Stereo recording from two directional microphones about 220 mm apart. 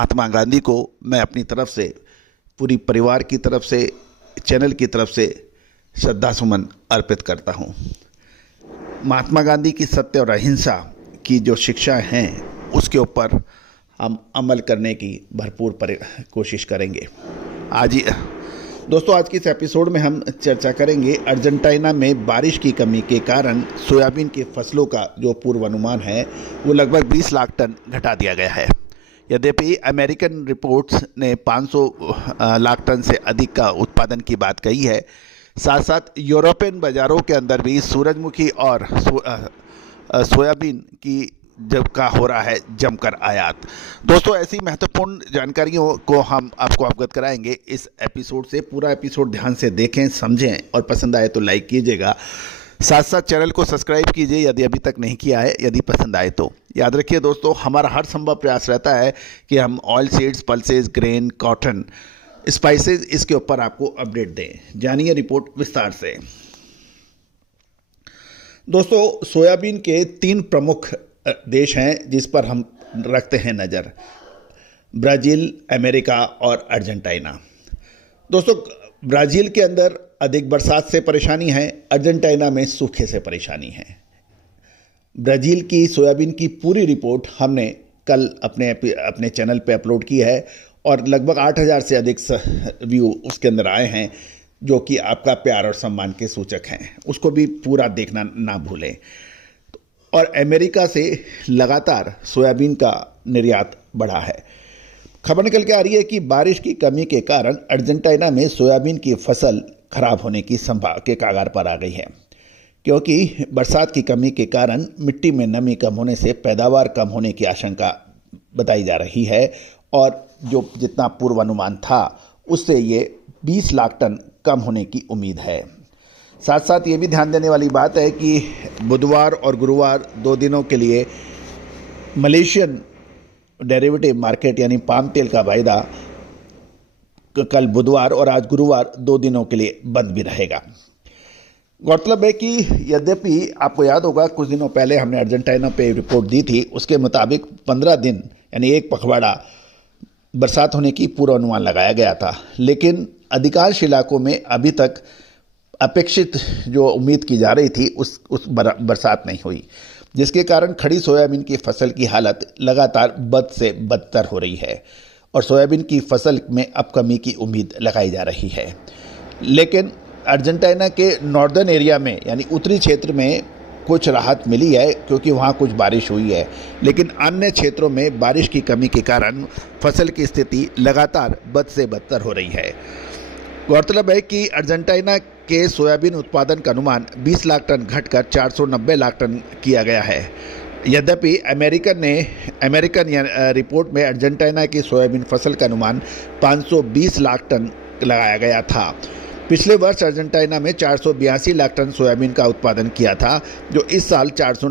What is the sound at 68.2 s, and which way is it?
Speech, 45° right (ahead or behind).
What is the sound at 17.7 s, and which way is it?
A man's voice, 45° right (ahead or behind).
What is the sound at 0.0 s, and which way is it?
A man's voice, 50° right (ahead or behind).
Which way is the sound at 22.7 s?
35° right (ahead or behind).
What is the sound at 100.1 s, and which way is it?
A man's voice, 40° right (ahead or behind).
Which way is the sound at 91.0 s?
35° right (ahead or behind).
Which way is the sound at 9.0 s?
45° right (ahead or behind).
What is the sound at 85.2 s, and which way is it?
Speech, 35° right (ahead or behind).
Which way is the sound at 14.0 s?
40° right (ahead or behind).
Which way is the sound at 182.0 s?
40° right (ahead or behind).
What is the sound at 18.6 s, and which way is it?
Speech, 30° right (ahead or behind).